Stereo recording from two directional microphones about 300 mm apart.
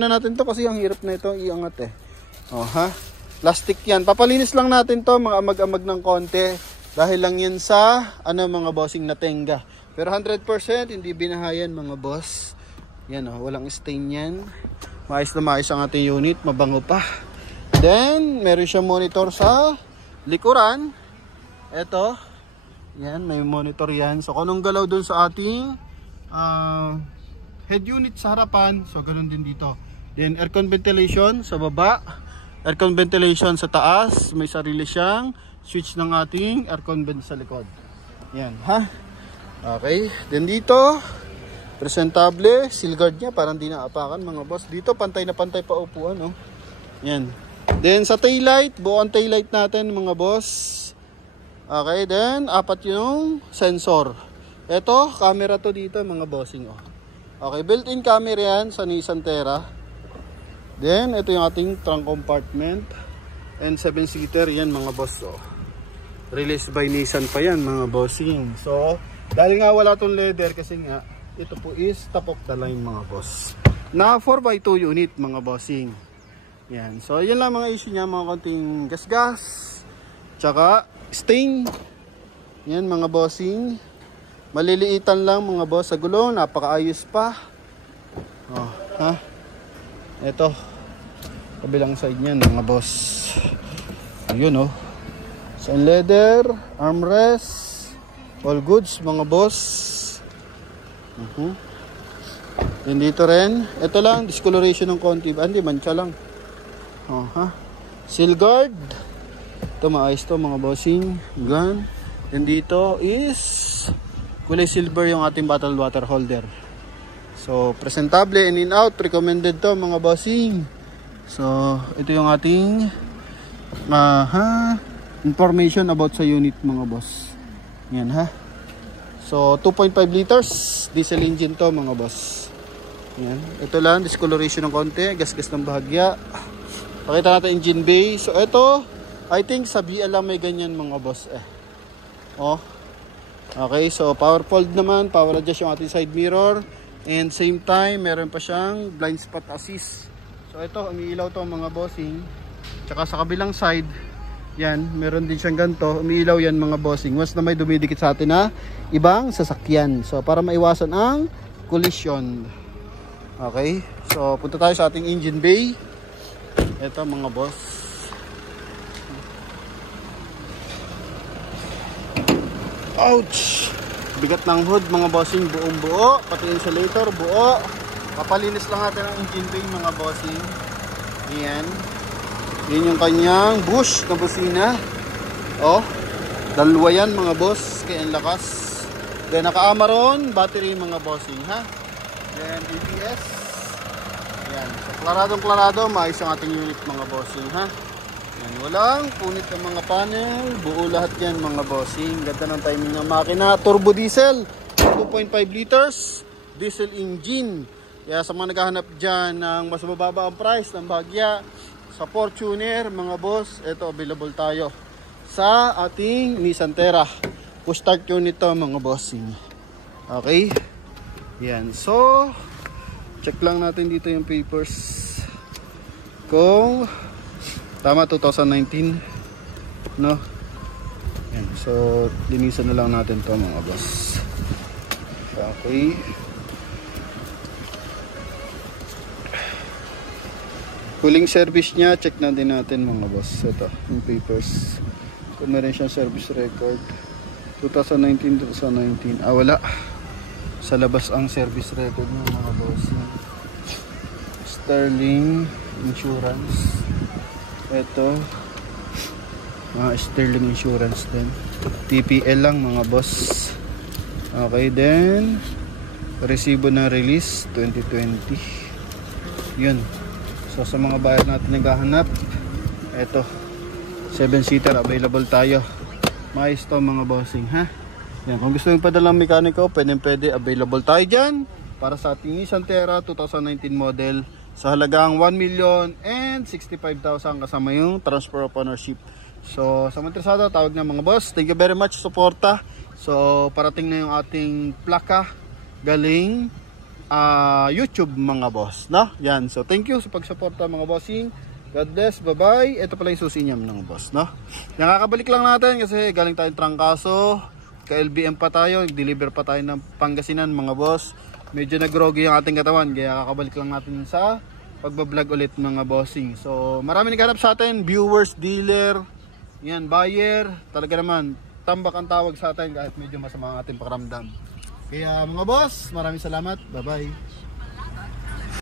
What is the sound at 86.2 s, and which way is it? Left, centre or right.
A man's voice, centre.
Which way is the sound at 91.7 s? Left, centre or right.
Right.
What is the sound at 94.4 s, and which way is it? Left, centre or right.
Speech, right.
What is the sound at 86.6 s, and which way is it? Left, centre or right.
Speech, centre.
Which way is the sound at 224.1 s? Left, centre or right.
Right.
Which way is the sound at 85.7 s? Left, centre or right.
Centre.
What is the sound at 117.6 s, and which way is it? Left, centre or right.
Speech, centre.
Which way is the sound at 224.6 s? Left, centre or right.
Right.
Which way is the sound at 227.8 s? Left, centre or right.
Right.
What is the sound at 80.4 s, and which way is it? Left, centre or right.
Speech, right.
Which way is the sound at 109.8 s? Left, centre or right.
Right.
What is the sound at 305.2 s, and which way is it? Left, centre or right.
Speech, right.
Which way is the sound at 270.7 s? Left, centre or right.
Right.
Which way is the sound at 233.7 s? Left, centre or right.
Right.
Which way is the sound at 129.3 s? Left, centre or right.
Right.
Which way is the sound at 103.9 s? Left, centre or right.
Centre.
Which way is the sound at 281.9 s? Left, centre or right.
Right.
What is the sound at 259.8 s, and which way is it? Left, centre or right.
Speech, right.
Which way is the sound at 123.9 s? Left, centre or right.
Centre.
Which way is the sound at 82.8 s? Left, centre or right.
Centre.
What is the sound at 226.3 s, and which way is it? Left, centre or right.
Speech, right.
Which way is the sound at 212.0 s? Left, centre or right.
Centre.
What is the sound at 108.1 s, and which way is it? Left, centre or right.
Speech, right.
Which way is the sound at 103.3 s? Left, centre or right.
Right.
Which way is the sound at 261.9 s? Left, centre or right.
Right.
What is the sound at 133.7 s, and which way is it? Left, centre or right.
Speech, centre.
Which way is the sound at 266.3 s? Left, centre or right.
Right.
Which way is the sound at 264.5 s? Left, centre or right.
Right.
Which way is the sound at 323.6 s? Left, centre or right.
Right.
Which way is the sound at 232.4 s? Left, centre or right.
Right.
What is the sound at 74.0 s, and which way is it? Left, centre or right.
Speech, right.